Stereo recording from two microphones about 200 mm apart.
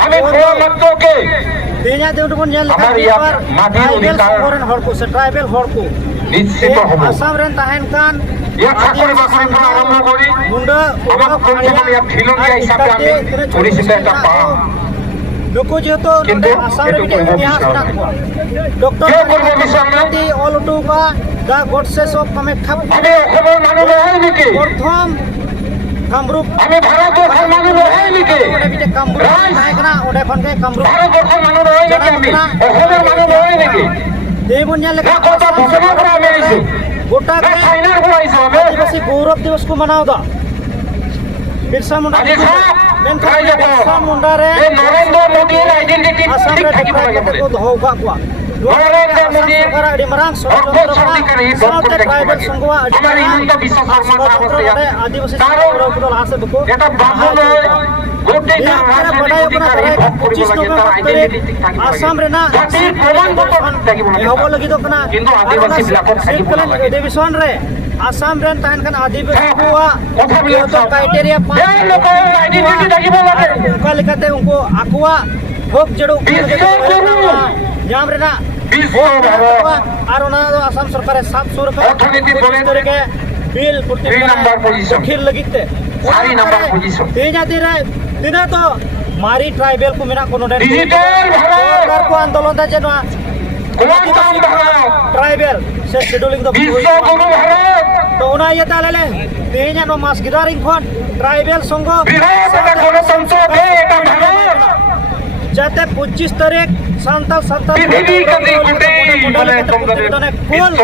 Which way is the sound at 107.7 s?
55° right (ahead or behind).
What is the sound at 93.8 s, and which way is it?
A man's voice, 60° right (ahead or behind).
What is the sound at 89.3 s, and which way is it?
Speech, 30° right (ahead or behind).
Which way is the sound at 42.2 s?
60° right (ahead or behind).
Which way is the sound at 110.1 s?
25° right (ahead or behind).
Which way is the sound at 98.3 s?
25° right (ahead or behind).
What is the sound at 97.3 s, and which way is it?
Speech, 60° right (ahead or behind).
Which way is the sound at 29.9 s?
20° right (ahead or behind).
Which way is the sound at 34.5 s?
20° right (ahead or behind).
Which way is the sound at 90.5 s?
60° right (ahead or behind).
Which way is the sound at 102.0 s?
55° right (ahead or behind).